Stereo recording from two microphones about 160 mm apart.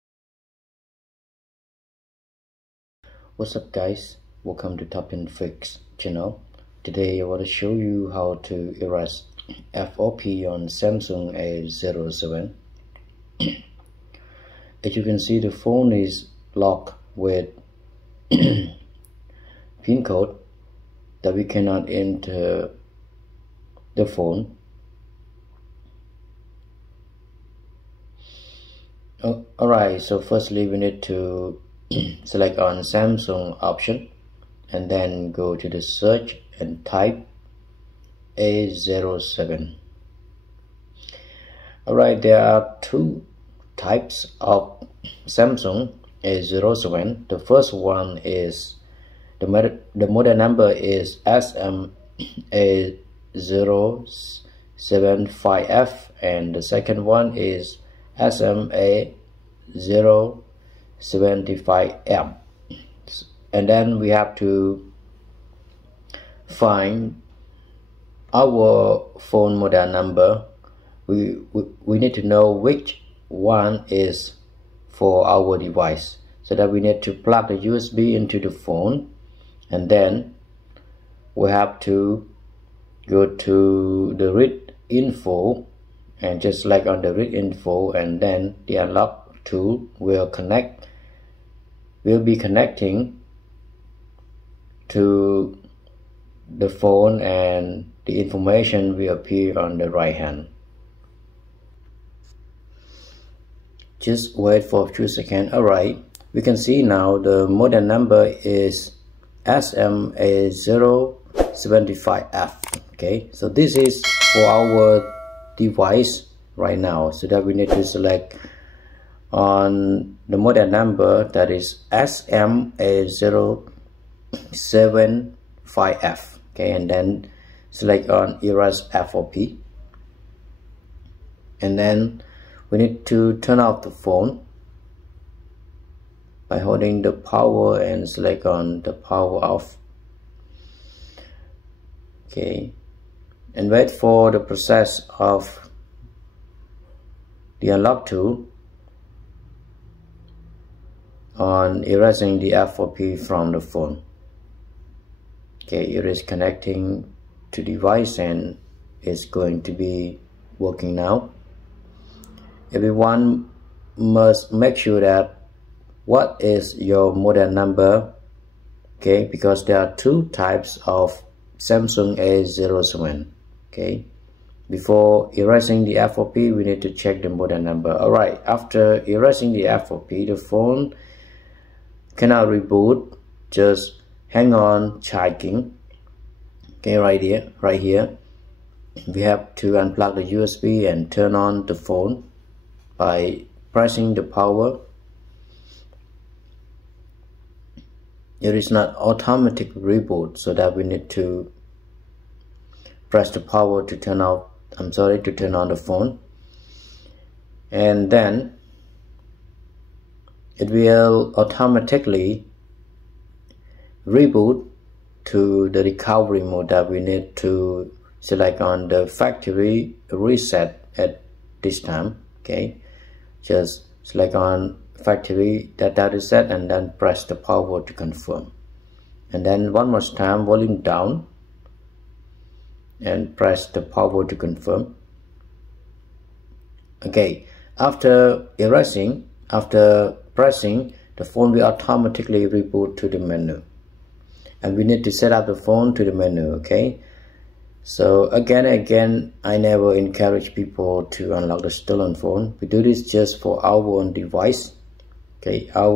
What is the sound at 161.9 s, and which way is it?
Clicking, 20° right (ahead or behind).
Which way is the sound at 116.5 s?
15° right (ahead or behind).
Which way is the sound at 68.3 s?
20° right (ahead or behind).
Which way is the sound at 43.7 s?
20° right (ahead or behind).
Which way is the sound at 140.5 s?
20° right (ahead or behind).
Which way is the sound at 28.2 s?
25° right (ahead or behind).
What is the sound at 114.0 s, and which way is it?
Speech, centre (ahead or behind).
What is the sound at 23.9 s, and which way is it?
Speech, 20° right (ahead or behind).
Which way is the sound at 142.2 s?
15° right (ahead or behind).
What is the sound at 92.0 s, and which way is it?
Speech, 20° right (ahead or behind).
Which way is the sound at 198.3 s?
15° right (ahead or behind).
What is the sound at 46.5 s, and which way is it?
Speech, 20° right (ahead or behind).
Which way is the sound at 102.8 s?
20° right (ahead or behind).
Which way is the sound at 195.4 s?
20° right (ahead or behind).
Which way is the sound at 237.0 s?
15° right (ahead or behind).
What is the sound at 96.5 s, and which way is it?
Speech, 20° right (ahead or behind).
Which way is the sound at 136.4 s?
15° right (ahead or behind).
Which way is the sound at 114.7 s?
20° right (ahead or behind).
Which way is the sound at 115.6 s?
15° right (ahead or behind).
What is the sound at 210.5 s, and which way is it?
Speech, 15° right (ahead or behind).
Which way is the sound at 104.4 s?
15° right (ahead or behind).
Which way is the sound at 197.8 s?
20° right (ahead or behind).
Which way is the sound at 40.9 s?
20° right (ahead or behind).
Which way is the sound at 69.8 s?
20° right (ahead or behind).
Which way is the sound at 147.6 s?
15° right (ahead or behind).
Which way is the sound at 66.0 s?
20° right (ahead or behind).